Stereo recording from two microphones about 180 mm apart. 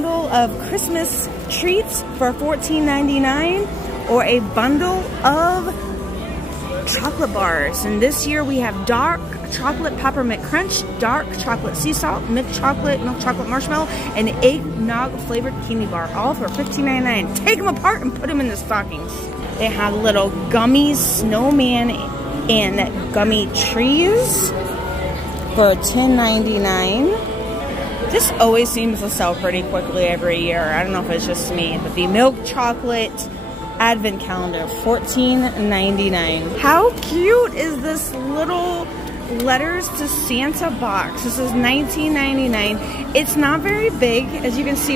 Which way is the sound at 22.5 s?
10° left (ahead or behind).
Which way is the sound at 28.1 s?
5° left (ahead or behind).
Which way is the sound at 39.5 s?
10° left (ahead or behind).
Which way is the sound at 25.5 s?
25° left (ahead or behind).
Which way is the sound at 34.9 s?
25° left (ahead or behind).